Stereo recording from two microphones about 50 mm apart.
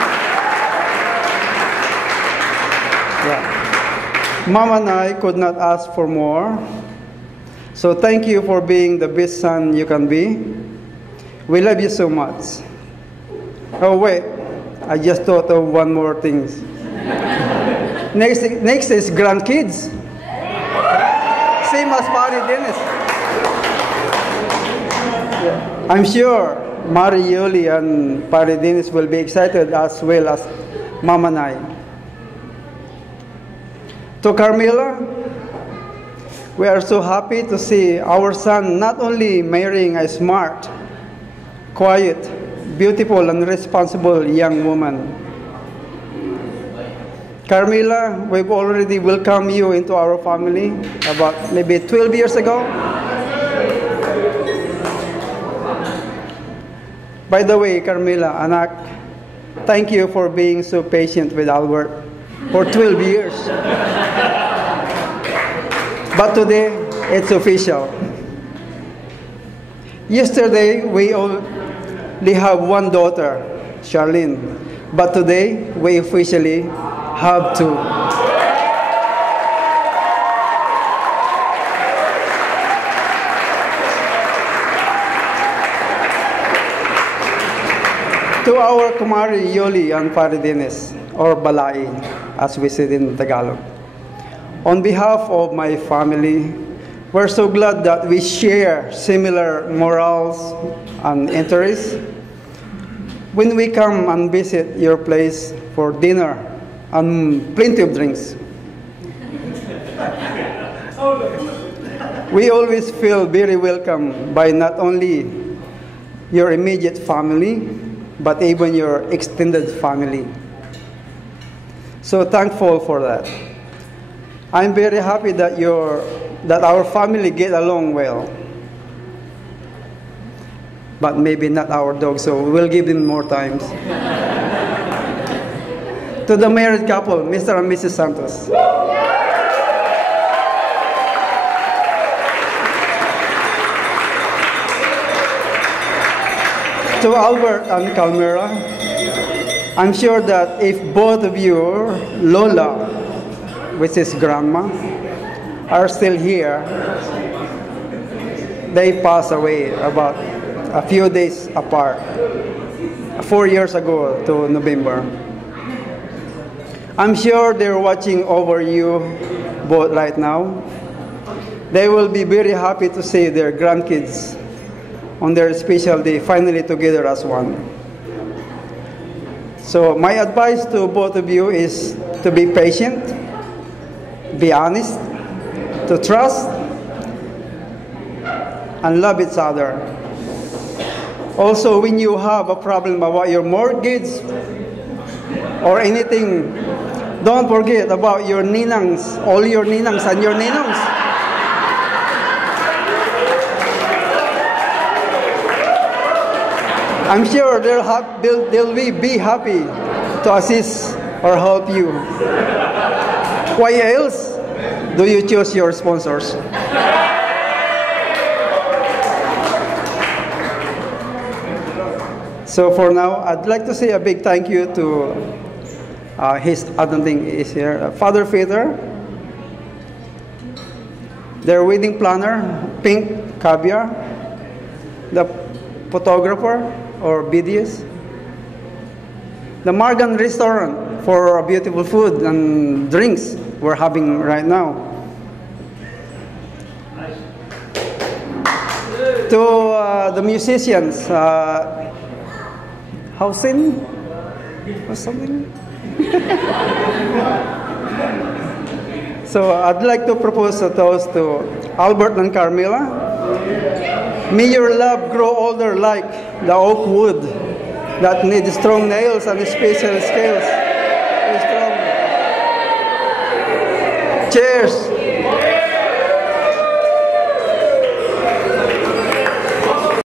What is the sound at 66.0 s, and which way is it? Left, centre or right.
A man's voice, centre.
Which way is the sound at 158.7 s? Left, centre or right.
Left.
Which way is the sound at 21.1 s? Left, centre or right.
Centre.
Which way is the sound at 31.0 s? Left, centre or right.
Centre.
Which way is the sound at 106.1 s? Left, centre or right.
Centre.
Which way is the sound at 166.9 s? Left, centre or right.
Centre.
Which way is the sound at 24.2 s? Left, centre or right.
Right.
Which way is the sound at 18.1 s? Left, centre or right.
Left.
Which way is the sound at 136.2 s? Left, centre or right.
Centre.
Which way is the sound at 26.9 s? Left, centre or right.
Left.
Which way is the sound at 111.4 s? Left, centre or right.
Left.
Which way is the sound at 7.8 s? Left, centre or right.
Centre.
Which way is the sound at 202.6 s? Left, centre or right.
Centre.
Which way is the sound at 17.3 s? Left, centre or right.
Right.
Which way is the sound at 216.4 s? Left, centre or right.
Right.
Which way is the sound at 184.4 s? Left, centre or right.
Centre.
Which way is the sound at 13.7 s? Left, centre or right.
Centre.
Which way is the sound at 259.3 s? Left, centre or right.
Centre.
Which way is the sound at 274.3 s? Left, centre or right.
Centre.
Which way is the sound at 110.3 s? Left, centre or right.
Left.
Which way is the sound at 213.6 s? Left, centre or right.
Centre.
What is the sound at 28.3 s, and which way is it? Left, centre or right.
A man's voice, left.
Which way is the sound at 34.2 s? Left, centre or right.
Centre.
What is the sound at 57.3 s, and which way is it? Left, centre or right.
A man's voice, left.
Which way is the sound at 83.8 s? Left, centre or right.
Right.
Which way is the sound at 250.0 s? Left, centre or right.
Centre.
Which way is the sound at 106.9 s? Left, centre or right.
Centre.